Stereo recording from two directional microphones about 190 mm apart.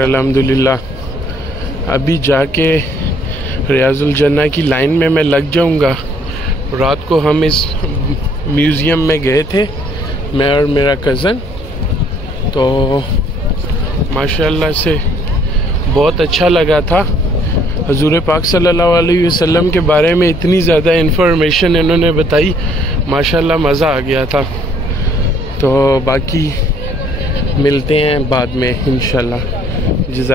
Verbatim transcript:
अल्हम्दुलिल्लाह अभी जाके रियाजुल जन्ना की लाइन में मैं लग जाऊंगा। रात को हम इस म्यूज़ियम में गए थे, मैं और मेरा कज़न, तो माशाल्लाह से बहुत अच्छा लगा था। हुज़ूर पाक सल्लल्लाहु अलैहि वसल्लम के बारे में इतनी ज़्यादा इन्फॉर्मेशन इन्होंने बताई, माशाल्लाह मज़ा आ गया था। तो बाकी मिलते हैं बाद में इंशाल्लाह।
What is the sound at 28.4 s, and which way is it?
A man's voice, 20° left (ahead or behind).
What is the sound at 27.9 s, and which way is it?
Speech, 30° left (ahead or behind).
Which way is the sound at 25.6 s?
15° left (ahead or behind).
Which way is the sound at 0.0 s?
10° left (ahead or behind).